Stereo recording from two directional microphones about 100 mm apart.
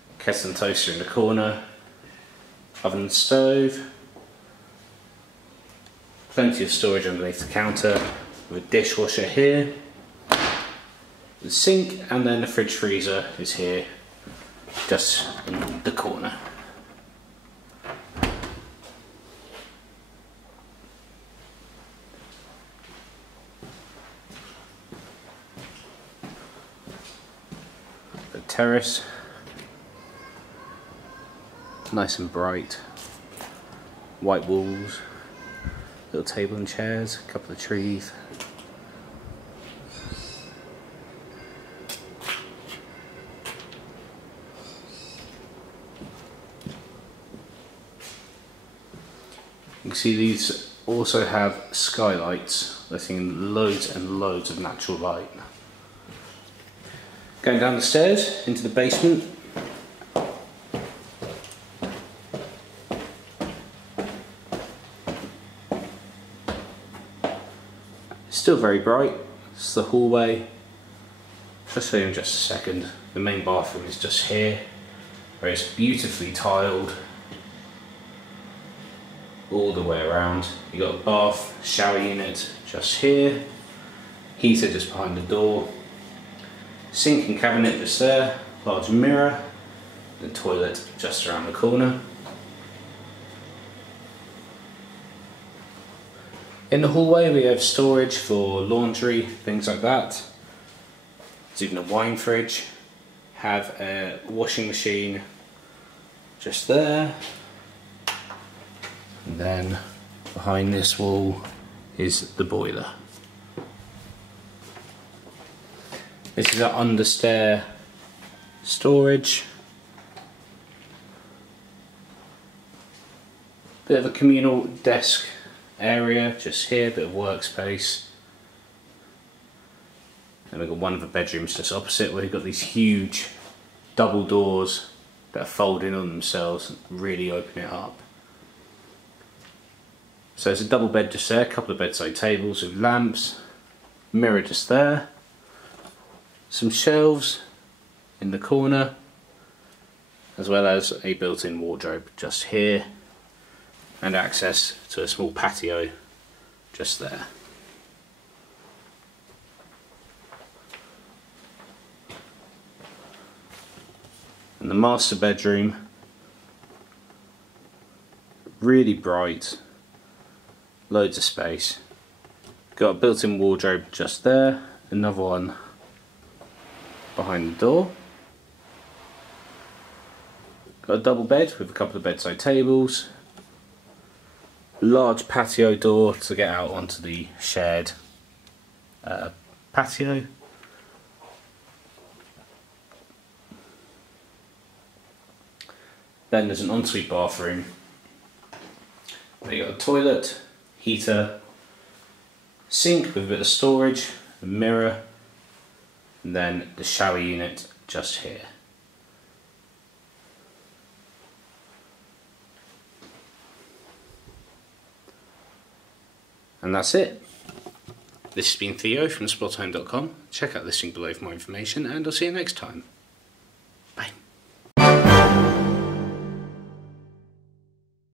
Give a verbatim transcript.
Kettle and toaster in the corner, oven and stove, plenty of storage underneath the counter, with a dishwasher here, the sink, and then the fridge freezer is here just in the corner. The terrace, nice and bright, white walls, little table and chairs, a couple of trees. You can see these also have skylights, letting loads and loads of natural light. Going down the stairs into the basement. Still very bright. It's the hallway. I'll show you in just a second. The main bathroom is just here, where it's beautifully tiled all the way around. You've got a bath, shower unit just here, heater just behind the door, sink and cabinet just there, large mirror, the toilet just around the corner. In the hallway we have storage for laundry, things like that. There's even a wine fridge, have a washing machine just there. And then behind this wall is the boiler. This is our understair storage. Bit of a communal desk area just here, bit of workspace. And we've got one of the bedrooms just opposite, where we've got these huge double doors that are folding on themselves and really open it up. So there's a double bed just there, a couple of bedside tables with lamps, mirror just there, some shelves in the corner, as well as a built-in wardrobe just here, and access to a small patio just there. And the master bedroom, really bright. Loads of space. Got a built-in wardrobe just there, another one behind the door. Got a double bed with a couple of bedside tables. Large patio door to get out onto the shared uh, patio. Then there's an ensuite bathroom. There you got a toilet, heater, sink with a bit of storage, a mirror, and then the shower unit just here. And that's it. This has been Theo from Spot Home dot com. Check out this link below for more information, and I'll see you next time. Bye.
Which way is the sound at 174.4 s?
25° left (ahead or behind).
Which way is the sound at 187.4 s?
15° right (ahead or behind).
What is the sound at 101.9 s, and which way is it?
Speech, 10° left (ahead or behind).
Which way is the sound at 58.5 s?
15° right (ahead or behind).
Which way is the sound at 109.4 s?
30° right (ahead or behind).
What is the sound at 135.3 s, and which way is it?
Speech, 10° left (ahead or behind).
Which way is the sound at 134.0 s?
25° left (ahead or behind).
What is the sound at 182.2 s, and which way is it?
Speech, 10° left (ahead or behind).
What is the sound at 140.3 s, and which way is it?
Speech, centre (ahead or behind).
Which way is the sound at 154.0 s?
15° right (ahead or behind).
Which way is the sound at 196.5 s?
10° right (ahead or behind).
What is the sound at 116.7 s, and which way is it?
Speech, 10° right (ahead or behind).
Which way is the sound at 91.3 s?
5° left (ahead or behind).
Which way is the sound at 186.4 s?
10° left (ahead or behind).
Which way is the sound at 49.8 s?
Centre (ahead or behind).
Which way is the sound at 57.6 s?
Centre (ahead or behind).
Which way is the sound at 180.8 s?
20° left (ahead or behind).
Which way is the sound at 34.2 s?
Centre (ahead or behind).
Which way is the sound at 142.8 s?
25° left (ahead or behind).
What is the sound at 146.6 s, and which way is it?
Speech, 10° left (ahead or behind).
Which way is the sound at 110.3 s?
15° right (ahead or behind).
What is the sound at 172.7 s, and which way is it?
Speech, centre (ahead or behind).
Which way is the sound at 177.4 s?
Centre (ahead or behind).